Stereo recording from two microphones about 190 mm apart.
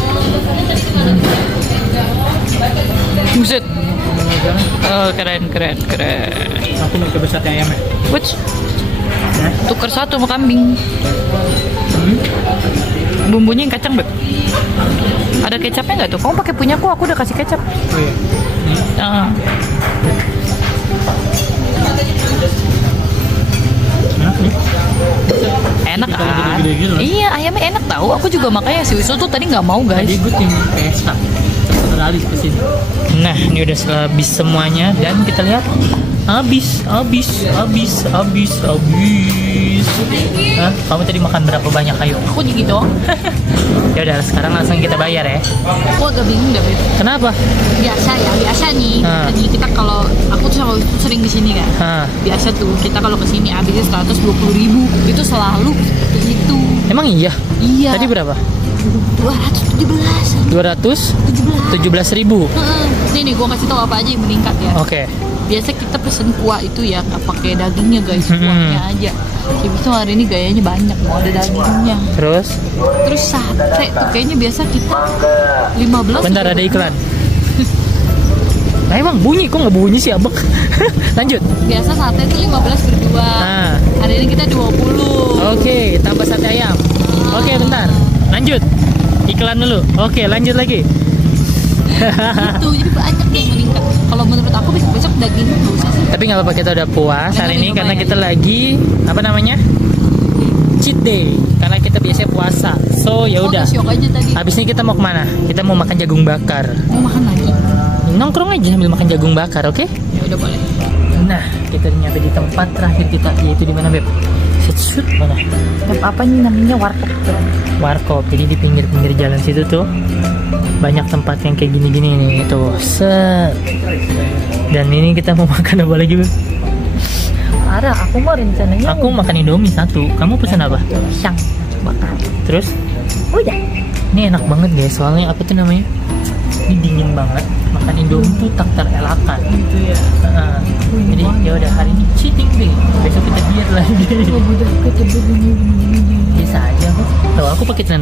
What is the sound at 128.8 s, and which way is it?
Speech, 10° right (ahead or behind).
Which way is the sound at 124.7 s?
10° right (ahead or behind).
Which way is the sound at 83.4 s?
20° right (ahead or behind).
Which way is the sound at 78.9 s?
15° right (ahead or behind).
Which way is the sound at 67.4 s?
Centre (ahead or behind).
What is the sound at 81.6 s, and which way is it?
Speech, centre (ahead or behind).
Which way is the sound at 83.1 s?
5° right (ahead or behind).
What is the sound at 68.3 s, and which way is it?
Speech, 20° right (ahead or behind).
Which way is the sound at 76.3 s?
25° right (ahead or behind).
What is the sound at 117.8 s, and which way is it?
Speech, 10° right (ahead or behind).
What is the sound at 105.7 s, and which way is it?
Speech, 15° right (ahead or behind).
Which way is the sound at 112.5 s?
15° right (ahead or behind).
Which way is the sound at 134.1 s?
10° right (ahead or behind).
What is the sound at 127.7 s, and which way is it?
Music, centre (ahead or behind).